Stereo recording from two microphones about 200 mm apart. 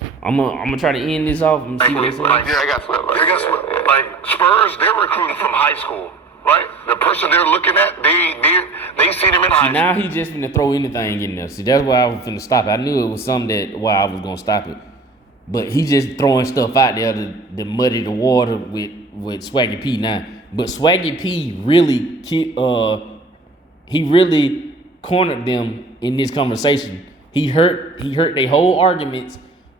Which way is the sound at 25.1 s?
25° left (ahead or behind).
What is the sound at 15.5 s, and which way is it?
Speech, 15° left (ahead or behind).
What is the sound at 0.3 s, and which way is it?
A man's voice, 5° left (ahead or behind).